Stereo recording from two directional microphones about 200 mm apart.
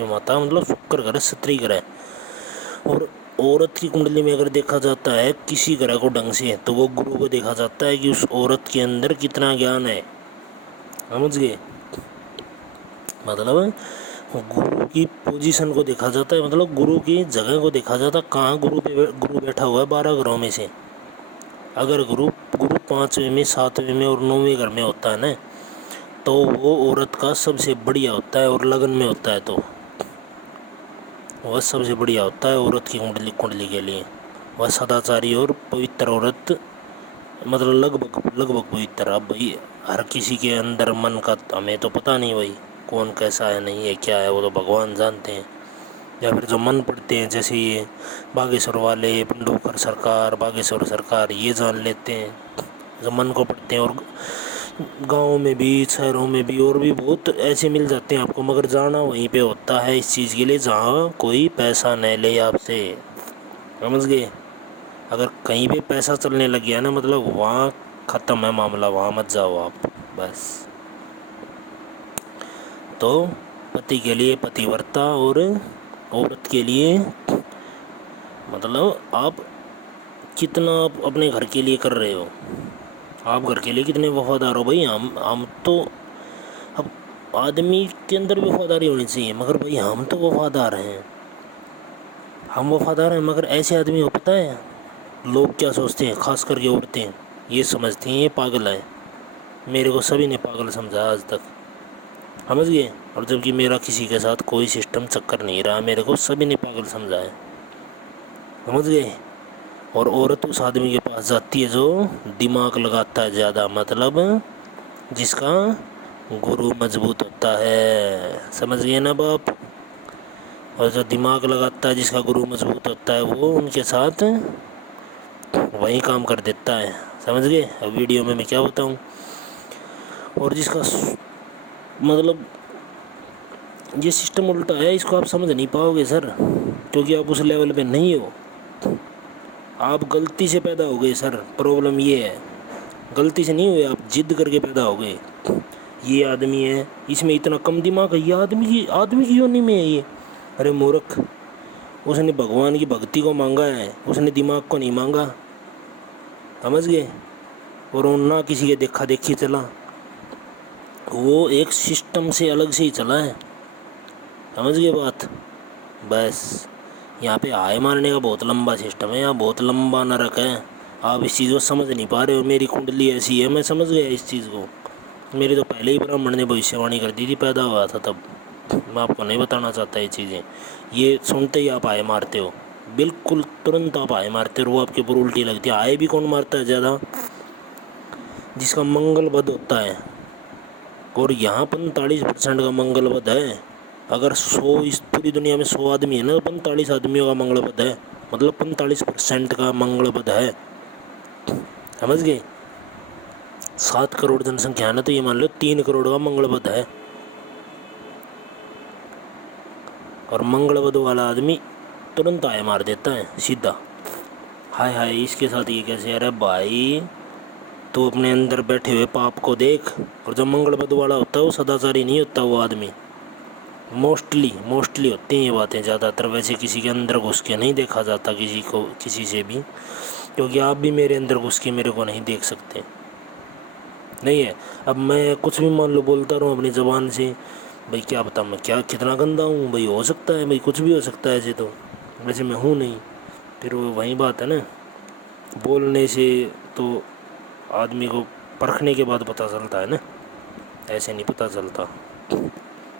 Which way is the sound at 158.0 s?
45° right (ahead or behind).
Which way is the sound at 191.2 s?
55° right (ahead or behind).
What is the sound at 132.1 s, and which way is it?
Speech, 65° right (ahead or behind).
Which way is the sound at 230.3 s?
45° right (ahead or behind).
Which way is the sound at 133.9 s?
60° right (ahead or behind).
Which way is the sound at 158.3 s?
60° right (ahead or behind).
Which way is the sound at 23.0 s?
60° right (ahead or behind).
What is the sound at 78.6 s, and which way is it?
Speech, 60° right (ahead or behind).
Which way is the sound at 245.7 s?
55° right (ahead or behind).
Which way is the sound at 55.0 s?
50° right (ahead or behind).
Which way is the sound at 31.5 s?
60° right (ahead or behind).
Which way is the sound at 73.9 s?
65° right (ahead or behind).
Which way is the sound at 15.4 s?
60° right (ahead or behind).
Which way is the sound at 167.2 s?
60° right (ahead or behind).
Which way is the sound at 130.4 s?
65° right (ahead or behind).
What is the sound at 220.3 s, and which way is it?
Speech, 55° right (ahead or behind).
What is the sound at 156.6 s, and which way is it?
A man's voice, 55° right (ahead or behind).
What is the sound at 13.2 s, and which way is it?
Speech, 60° right (ahead or behind).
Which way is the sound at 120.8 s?
60° right (ahead or behind).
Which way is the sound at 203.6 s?
55° right (ahead or behind).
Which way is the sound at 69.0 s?
60° right (ahead or behind).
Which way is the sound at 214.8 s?
60° right (ahead or behind).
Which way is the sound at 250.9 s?
55° right (ahead or behind).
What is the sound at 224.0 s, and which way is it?
Speech, 50° right (ahead or behind).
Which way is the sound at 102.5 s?
55° right (ahead or behind).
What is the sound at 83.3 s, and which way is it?
Speech, 50° right (ahead or behind).